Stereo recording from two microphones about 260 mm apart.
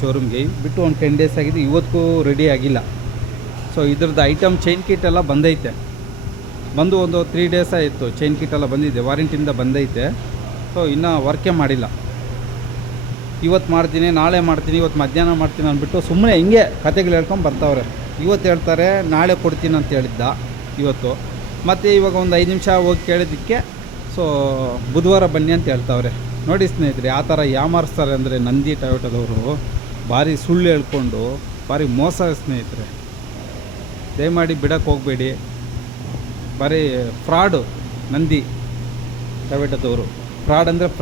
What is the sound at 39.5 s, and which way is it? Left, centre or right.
Speech, centre.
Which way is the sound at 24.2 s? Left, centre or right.
Right.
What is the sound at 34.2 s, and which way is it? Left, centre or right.
Speech, centre.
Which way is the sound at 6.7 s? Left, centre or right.
Centre.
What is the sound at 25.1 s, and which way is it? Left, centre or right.
Speech, centre.